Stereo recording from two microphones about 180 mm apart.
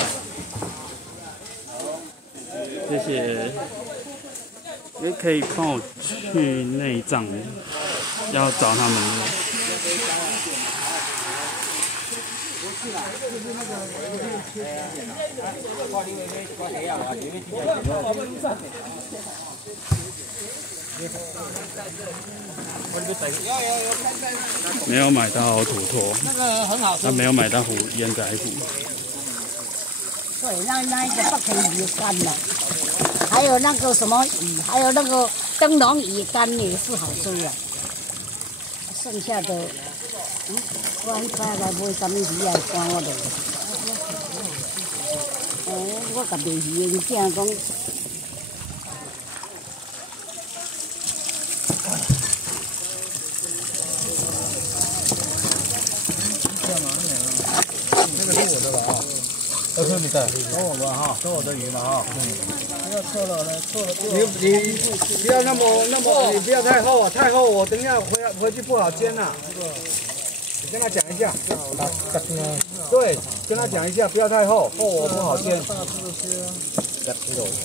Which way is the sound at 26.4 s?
35° right (ahead or behind).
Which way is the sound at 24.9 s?
55° left (ahead or behind).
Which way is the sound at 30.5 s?
5° right (ahead or behind).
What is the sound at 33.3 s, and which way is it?
Speech, 20° left (ahead or behind).